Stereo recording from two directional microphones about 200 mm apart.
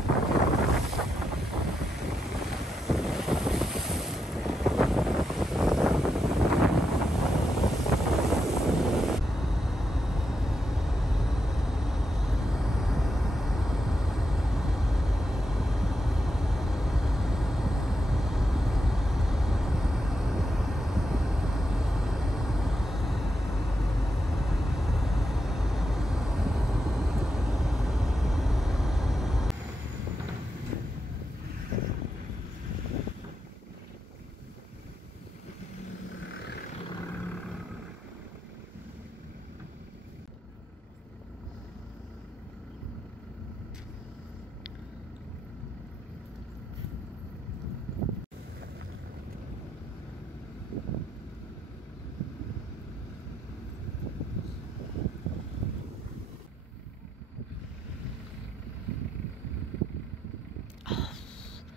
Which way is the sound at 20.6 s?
Centre (ahead or behind).